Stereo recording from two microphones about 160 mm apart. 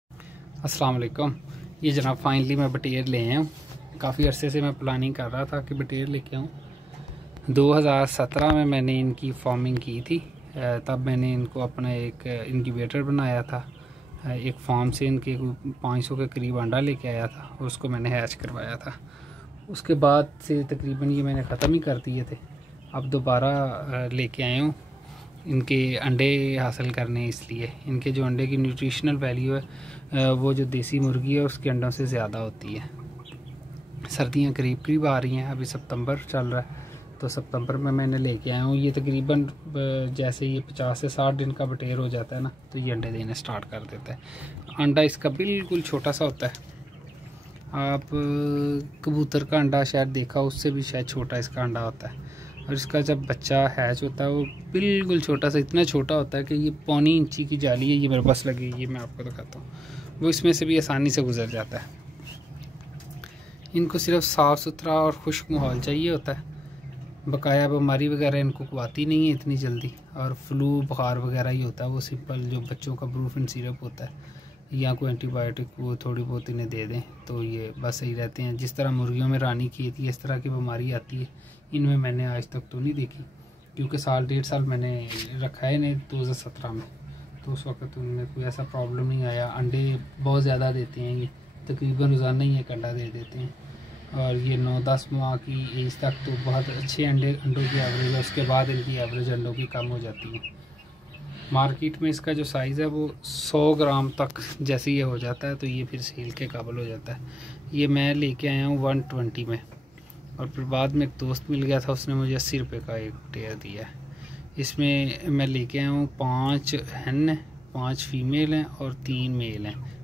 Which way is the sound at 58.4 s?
15° right (ahead or behind).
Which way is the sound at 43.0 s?
Centre (ahead or behind).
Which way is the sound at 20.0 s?
10° left (ahead or behind).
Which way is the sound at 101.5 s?
10° left (ahead or behind).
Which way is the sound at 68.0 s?
5° left (ahead or behind).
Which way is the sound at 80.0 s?
20° left (ahead or behind).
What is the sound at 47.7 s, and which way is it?
Speech, 15° right (ahead or behind).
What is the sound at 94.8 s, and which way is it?
Speech, 25° left (ahead or behind).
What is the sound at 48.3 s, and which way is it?
Speech, centre (ahead or behind).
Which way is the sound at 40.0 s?
30° left (ahead or behind).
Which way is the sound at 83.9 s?
25° left (ahead or behind).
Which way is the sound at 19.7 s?
10° left (ahead or behind).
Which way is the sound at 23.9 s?
5° right (ahead or behind).